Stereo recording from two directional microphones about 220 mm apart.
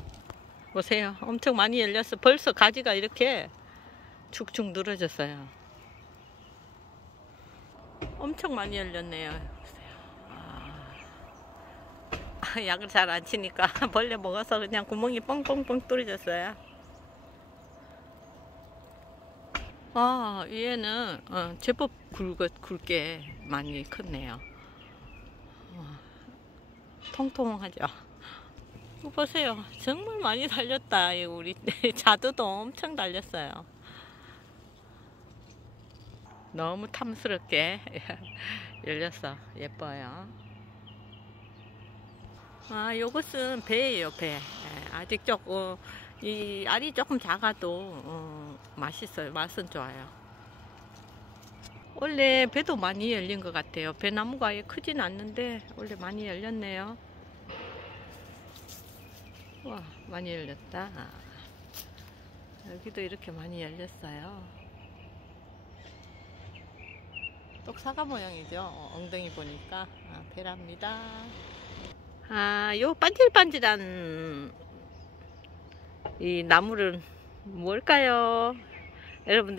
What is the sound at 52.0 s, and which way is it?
Speech, 5° right (ahead or behind).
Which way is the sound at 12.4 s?
Centre (ahead or behind).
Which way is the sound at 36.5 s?
5° right (ahead or behind).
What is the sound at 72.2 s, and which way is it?
Speech, centre (ahead or behind).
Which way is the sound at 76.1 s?
5° right (ahead or behind).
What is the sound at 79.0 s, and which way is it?
Quack, 5° right (ahead or behind).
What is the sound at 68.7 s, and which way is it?
Speech, 30° left (ahead or behind).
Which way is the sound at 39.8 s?
10° right (ahead or behind).